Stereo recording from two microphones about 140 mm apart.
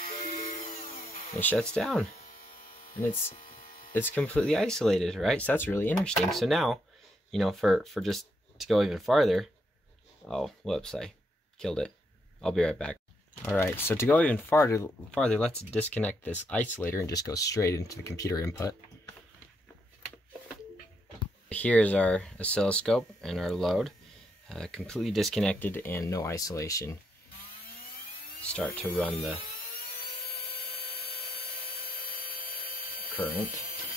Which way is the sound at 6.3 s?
Centre (ahead or behind).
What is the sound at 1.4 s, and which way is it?
Speech, 10° left (ahead or behind).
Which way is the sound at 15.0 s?
5° left (ahead or behind).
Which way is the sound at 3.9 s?
10° left (ahead or behind).